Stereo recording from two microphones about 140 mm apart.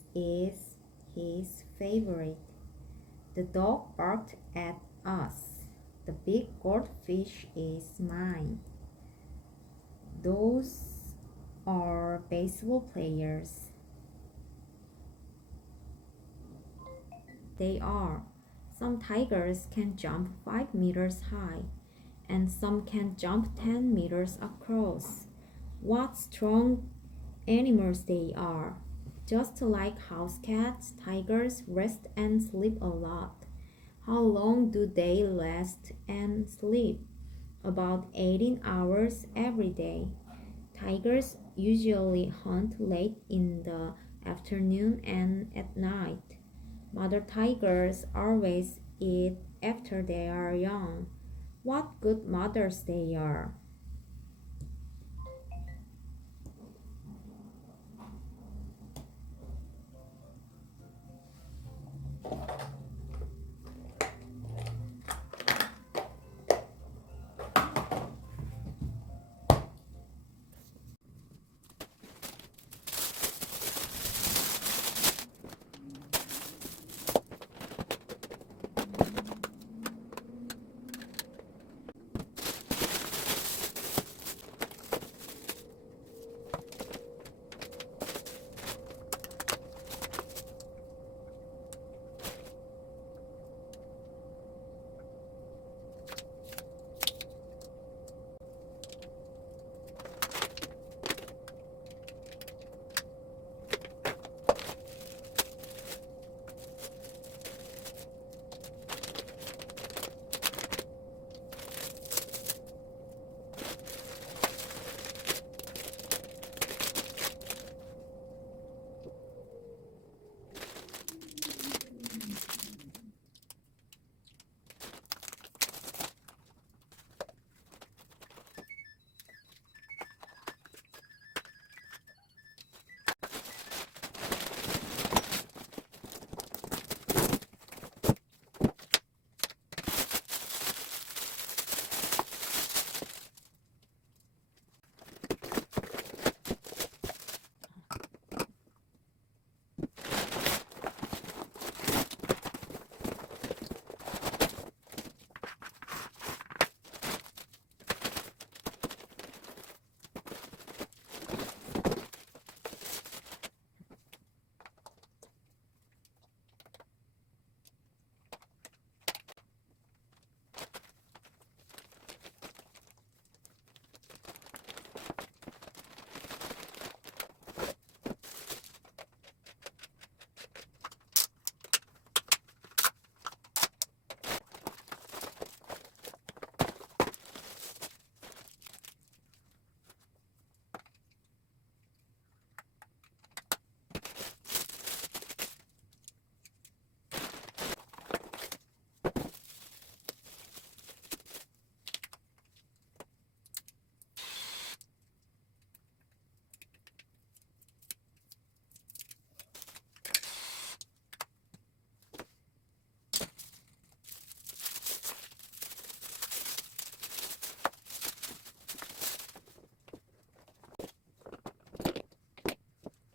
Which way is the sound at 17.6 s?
90° left.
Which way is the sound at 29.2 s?
80° left.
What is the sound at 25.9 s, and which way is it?
A woman's voice, 90° left.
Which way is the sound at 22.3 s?
90° left.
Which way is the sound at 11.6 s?
90° left.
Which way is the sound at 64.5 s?
65° left (ahead or behind).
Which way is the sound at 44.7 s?
90° left.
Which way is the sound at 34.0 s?
80° left.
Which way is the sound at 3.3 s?
90° left.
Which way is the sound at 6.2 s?
90° left.